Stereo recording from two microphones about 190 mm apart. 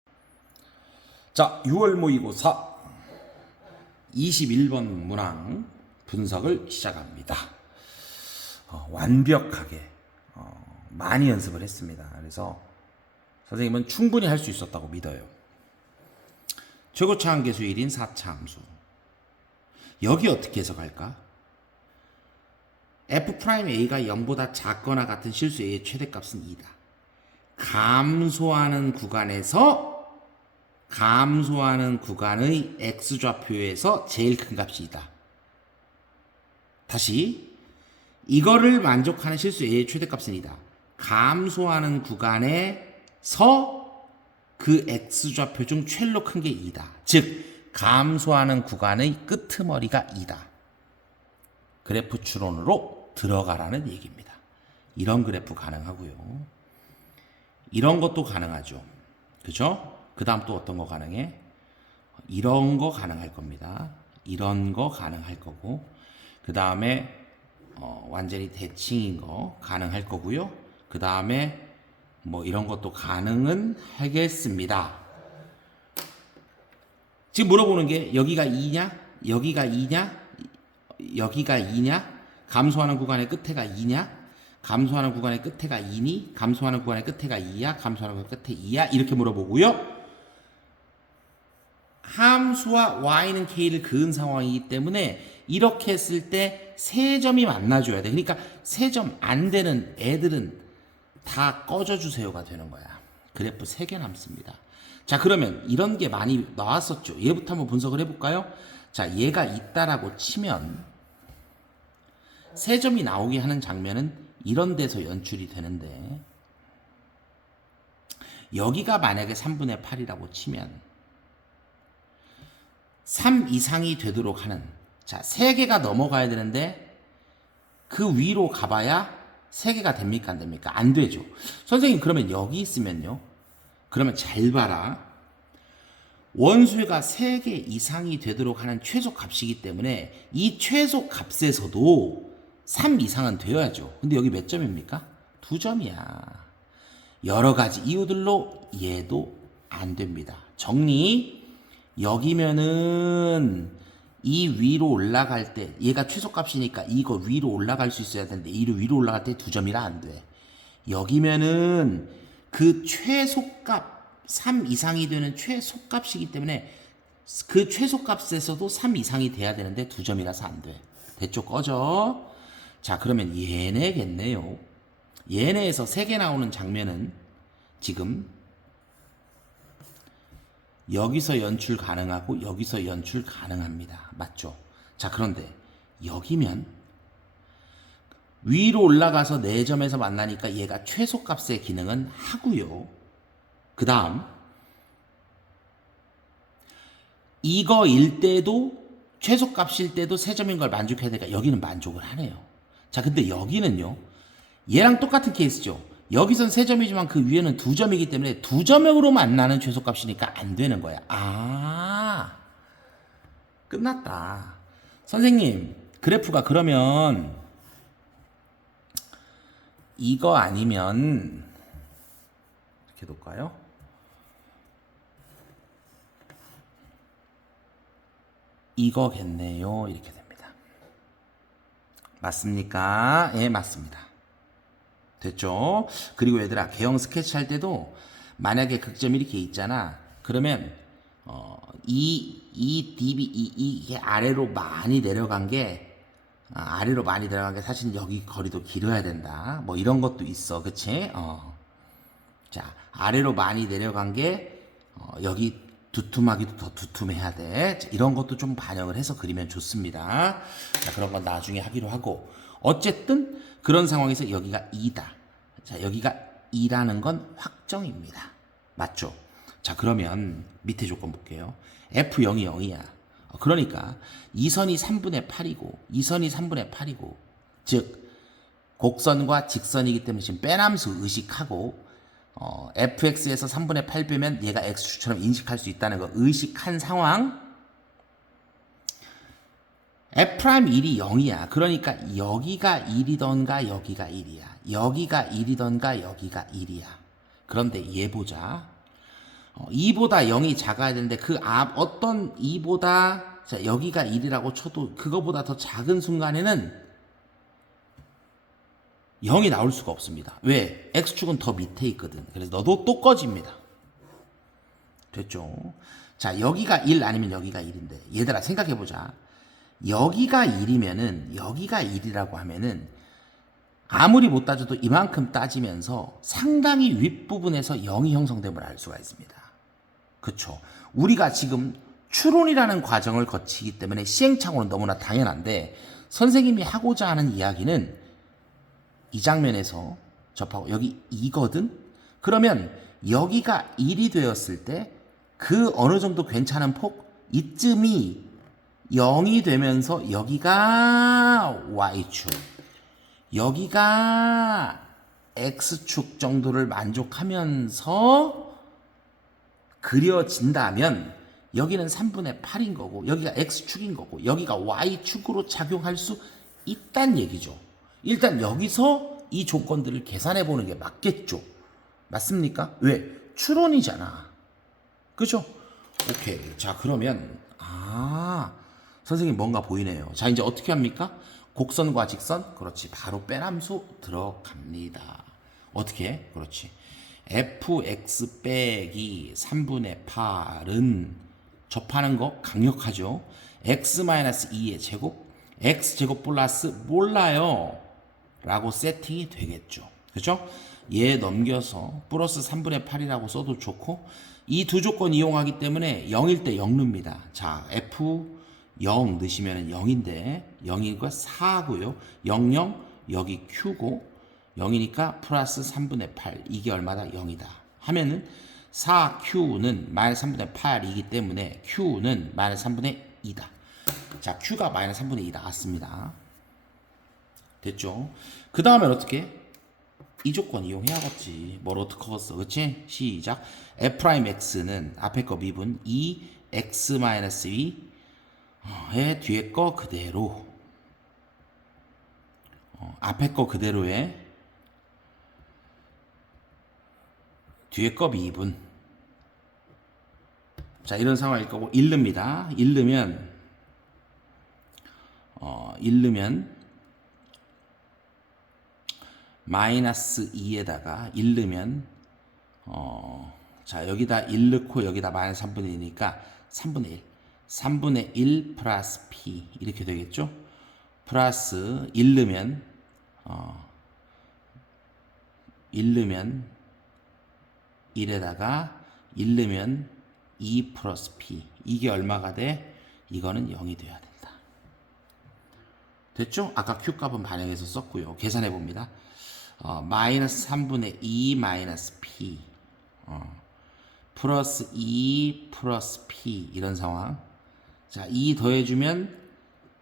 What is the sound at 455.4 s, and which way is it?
Speech, 30° right (ahead or behind).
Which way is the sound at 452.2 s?
30° right (ahead or behind).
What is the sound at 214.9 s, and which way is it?
A man's voice, 45° right (ahead or behind).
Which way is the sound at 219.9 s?
25° right (ahead or behind).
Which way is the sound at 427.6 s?
40° right (ahead or behind).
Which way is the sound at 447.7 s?
30° right (ahead or behind).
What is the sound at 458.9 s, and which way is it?
Clicking, 30° right (ahead or behind).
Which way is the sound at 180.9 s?
35° right (ahead or behind).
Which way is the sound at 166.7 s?
40° right (ahead or behind).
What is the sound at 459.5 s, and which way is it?
Speech, 30° right (ahead or behind).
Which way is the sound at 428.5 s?
35° right (ahead or behind).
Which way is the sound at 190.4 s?
30° right (ahead or behind).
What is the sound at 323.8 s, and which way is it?
A man's voice, 25° right (ahead or behind).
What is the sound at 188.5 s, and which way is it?
A man's voice, 30° right (ahead or behind).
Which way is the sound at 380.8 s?
30° right (ahead or behind).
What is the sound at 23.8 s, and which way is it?
Speech, 35° right (ahead or behind).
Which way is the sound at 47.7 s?
40° right (ahead or behind).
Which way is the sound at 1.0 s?
25° right (ahead or behind).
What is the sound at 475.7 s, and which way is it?
A man's voice, 30° right (ahead or behind).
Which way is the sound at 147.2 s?
30° right (ahead or behind).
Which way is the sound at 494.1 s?
30° right (ahead or behind).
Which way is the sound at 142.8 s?
30° right (ahead or behind).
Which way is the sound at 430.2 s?
45° right (ahead or behind).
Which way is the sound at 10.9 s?
15° right (ahead or behind).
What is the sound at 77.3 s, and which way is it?
Speech, 40° right (ahead or behind).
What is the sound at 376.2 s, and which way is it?
A man's voice, 40° right (ahead or behind).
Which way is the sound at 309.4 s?
35° right (ahead or behind).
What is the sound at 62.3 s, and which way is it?
Speech, 40° right (ahead or behind).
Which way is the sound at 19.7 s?
40° right (ahead or behind).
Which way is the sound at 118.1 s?
35° right (ahead or behind).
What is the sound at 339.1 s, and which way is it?
A man's voice, 25° right (ahead or behind).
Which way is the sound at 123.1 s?
40° right (ahead or behind).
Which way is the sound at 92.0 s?
40° right (ahead or behind).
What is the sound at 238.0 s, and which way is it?
Speech, 25° right (ahead or behind).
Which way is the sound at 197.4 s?
30° right (ahead or behind).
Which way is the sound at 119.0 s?
30° right (ahead or behind).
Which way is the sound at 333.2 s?
15° right (ahead or behind).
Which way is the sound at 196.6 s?
35° right (ahead or behind).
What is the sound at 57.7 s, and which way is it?
Speech, 40° right (ahead or behind).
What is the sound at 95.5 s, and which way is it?
A man's voice, 35° right (ahead or behind).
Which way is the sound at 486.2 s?
25° right (ahead or behind).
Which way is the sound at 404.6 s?
35° right (ahead or behind).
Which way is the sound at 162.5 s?
45° right (ahead or behind).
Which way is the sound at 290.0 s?
35° right (ahead or behind).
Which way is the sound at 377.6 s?
30° right (ahead or behind).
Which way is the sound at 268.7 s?
15° right (ahead or behind).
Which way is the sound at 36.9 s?
35° right (ahead or behind).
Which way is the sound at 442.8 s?
35° right (ahead or behind).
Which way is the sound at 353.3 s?
30° right (ahead or behind).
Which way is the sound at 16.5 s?
45° right (ahead or behind).